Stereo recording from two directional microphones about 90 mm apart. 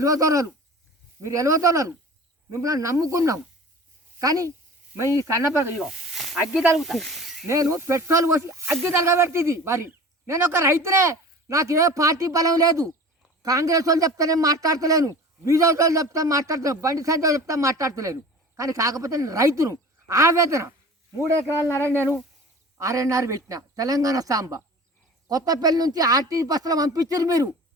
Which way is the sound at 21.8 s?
30° right (ahead or behind).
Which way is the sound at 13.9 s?
40° right (ahead or behind).